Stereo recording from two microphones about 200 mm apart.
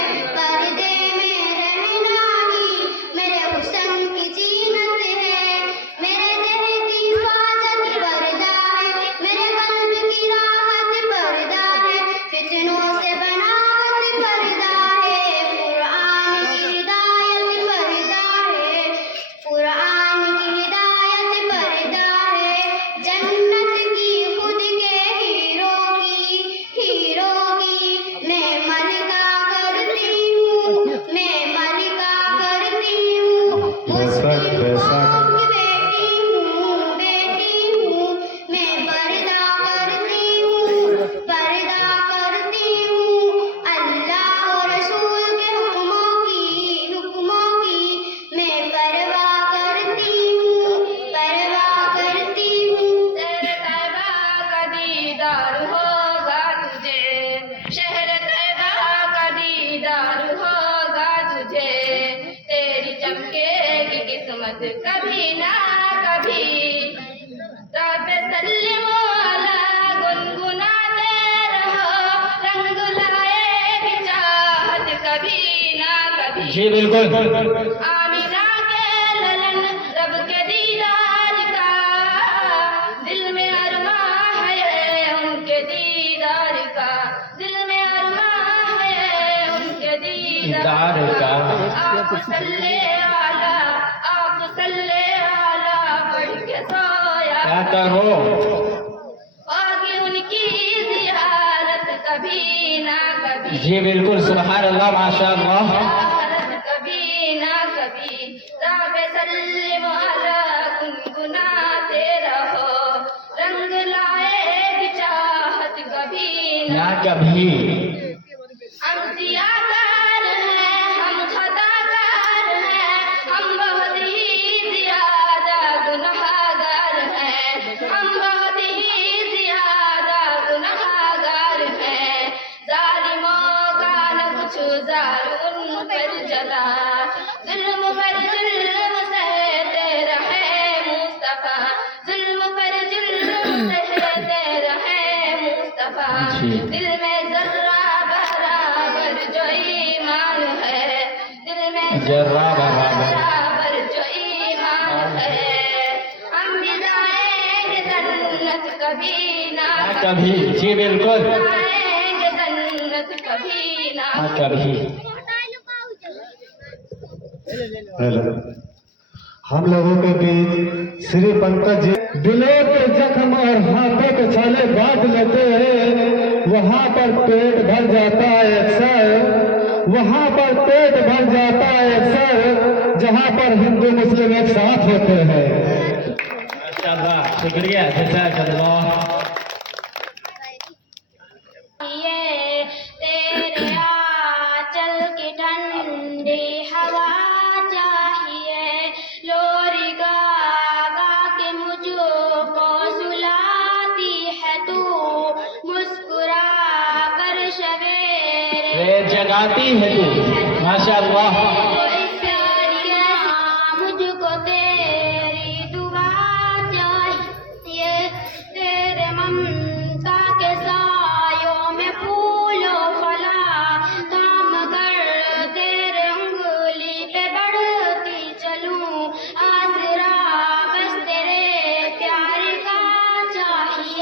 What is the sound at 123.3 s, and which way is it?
A capella, 25° right (ahead or behind).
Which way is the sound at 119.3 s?
25° right (ahead or behind).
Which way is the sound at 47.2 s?
10° right (ahead or behind).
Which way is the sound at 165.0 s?
50° right (ahead or behind).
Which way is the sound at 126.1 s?
25° right (ahead or behind).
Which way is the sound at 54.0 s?
25° right (ahead or behind).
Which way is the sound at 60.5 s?
25° right (ahead or behind).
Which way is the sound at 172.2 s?
50° left (ahead or behind).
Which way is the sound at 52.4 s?
10° right (ahead or behind).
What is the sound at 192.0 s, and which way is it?
Child singing, 25° right (ahead or behind).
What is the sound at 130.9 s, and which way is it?
Singing, 25° right (ahead or behind).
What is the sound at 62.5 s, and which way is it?
Child singing, 25° right (ahead or behind).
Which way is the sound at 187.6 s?
45° left (ahead or behind).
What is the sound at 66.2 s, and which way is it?
Music, 25° right (ahead or behind).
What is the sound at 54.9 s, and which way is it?
Female singing, 25° right (ahead or behind).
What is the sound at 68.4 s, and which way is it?
Female singing, 25° right (ahead or behind).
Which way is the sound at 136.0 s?
25° right (ahead or behind).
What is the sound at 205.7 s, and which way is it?
Child singing, 25° right (ahead or behind).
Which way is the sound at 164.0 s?
25° right (ahead or behind).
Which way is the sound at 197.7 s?
25° right (ahead or behind).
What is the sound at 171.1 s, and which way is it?
A man's voice, 30° left (ahead or behind).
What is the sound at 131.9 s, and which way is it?
Music, 25° right (ahead or behind).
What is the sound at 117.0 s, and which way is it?
A man's voice, 25° right (ahead or behind).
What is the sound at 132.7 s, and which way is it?
Female singing, 25° right (ahead or behind).